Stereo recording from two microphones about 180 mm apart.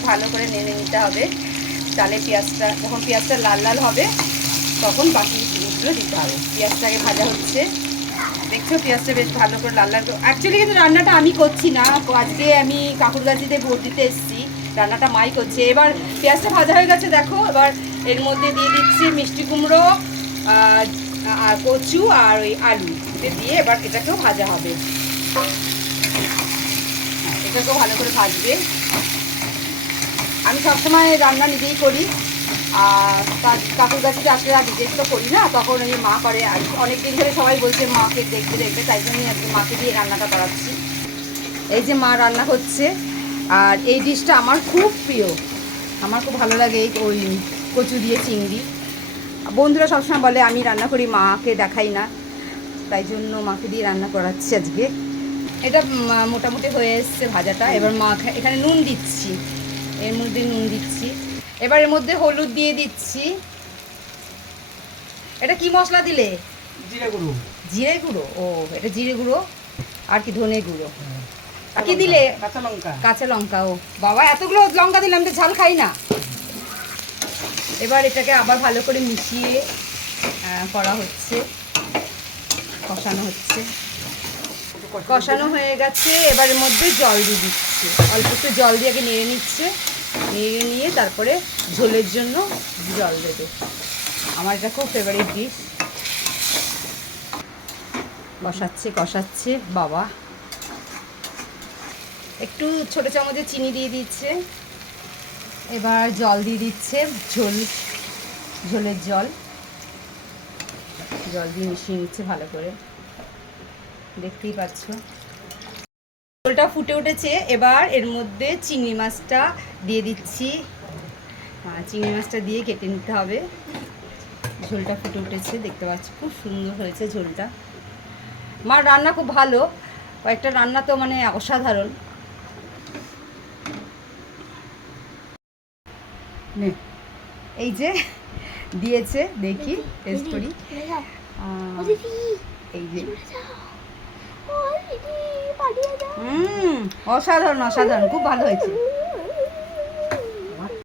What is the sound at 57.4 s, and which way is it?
Speech, 35° left (ahead or behind).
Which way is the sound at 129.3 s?
30° left (ahead or behind).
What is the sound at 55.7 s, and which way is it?
A woman's voice, 30° left (ahead or behind).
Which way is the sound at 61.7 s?
25° left (ahead or behind).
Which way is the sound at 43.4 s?
20° left (ahead or behind).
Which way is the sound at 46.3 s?
25° left (ahead or behind).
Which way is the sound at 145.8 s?
5° right (ahead or behind).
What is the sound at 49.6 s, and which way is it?
A woman's voice, 15° left (ahead or behind).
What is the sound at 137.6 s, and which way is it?
A woman's voice, 5° right (ahead or behind).